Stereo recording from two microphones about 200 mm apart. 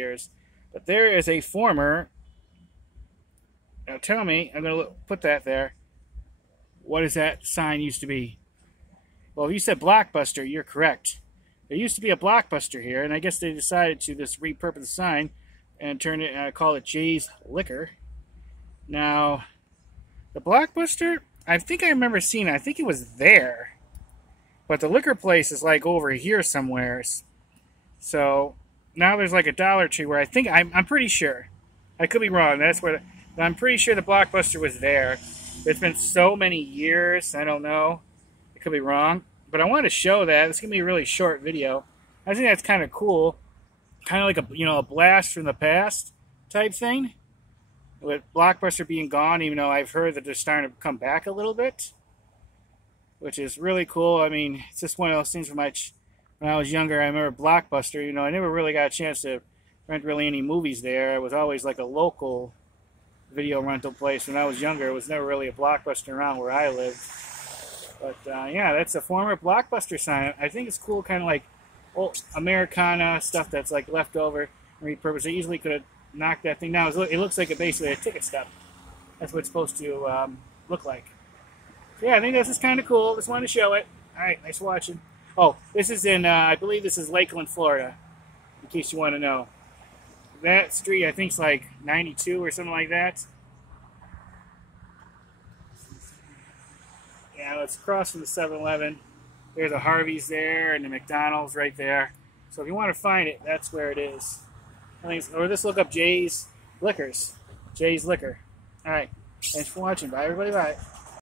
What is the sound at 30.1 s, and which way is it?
Speech, 40° left (ahead or behind).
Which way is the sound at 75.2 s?
5° right (ahead or behind).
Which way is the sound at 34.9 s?
5° right (ahead or behind).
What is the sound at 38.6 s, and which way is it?
Speech, 30° left (ahead or behind).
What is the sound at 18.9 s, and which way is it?
Speech, 30° left (ahead or behind).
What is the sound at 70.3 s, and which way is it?
Speech, 5° right (ahead or behind).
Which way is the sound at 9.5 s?
35° left (ahead or behind).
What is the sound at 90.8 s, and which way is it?
Speech, 5° right (ahead or behind).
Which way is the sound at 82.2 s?
10° right (ahead or behind).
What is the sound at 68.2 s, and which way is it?
Speech, 5° right (ahead or behind).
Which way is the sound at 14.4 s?
40° left (ahead or behind).